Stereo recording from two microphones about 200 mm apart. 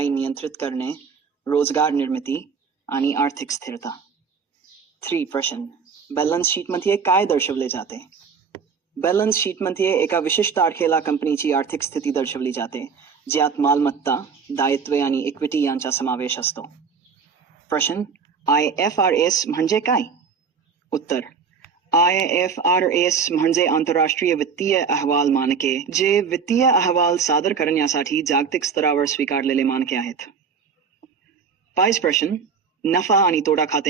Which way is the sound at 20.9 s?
15° left (ahead or behind).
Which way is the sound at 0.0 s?
10° left (ahead or behind).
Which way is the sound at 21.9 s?
15° left (ahead or behind).